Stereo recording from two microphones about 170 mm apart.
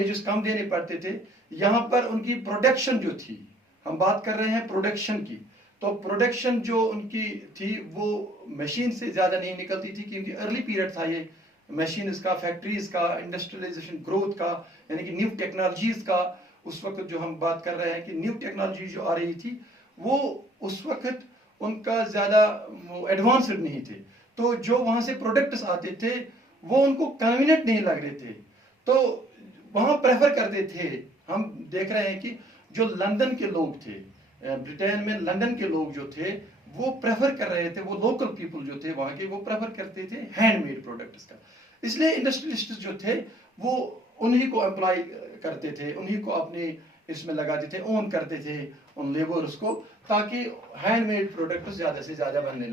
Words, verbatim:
Wages कम देने पड़ते थे। यहाँ पर उनकी प्रोडक्शन जो थी, हम बात कर रहे हैं प्रोडक्शन की, तो प्रोडक्शन जो उनकी थी वो मशीन से ज़्यादा नहीं निकलती थी, क्योंकि अर्ली पीरियड था ये मशीन का, फैक्ट्रीज का, इंडस्ट्रियलाइजेशन ग्रोथ का, यानी कि न्यू टेक्नोलॉजीज का। उस वक्त जो हम बात कर रहे हैं कि न्यू टेक्नोलॉजी जो आ रही थी वो उस वक्त उनका ज़्यादा एडवांस्ड नहीं थे, तो जो वहाँ से प्रोडक्ट्स आते थे वो उनको कन्वीनियंट नहीं लग रहे थे, तो वहाँ प्रेफर करते थे। हम देख रहे हैं कि जो लंदन के लोग थे, ब्रिटेन में लंदन के लोग जो थे वो प्रेफर कर रहे थे, वो लोकल पीपल जो थे वहाँ के, वो प्रेफर करते थे हैंडमेड प्रोडक्ट्स का। इसलिए इंडस्ट्रियलिस्ट जो थे वो उन्हीं को एम्प्लॉय करते थे, उन्हीं को अपने इसमें लगाते थे, ओन करते थे उन लेबर्स को, ताकि हैंडमेड प्रोडक्ट ज़्यादा से ज़्यादा बनने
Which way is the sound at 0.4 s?
15° right (ahead or behind).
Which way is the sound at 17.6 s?
15° right (ahead or behind).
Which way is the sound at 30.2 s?
20° right (ahead or behind).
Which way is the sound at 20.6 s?
20° right (ahead or behind).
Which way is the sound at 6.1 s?
20° right (ahead or behind).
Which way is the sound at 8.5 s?
20° right (ahead or behind).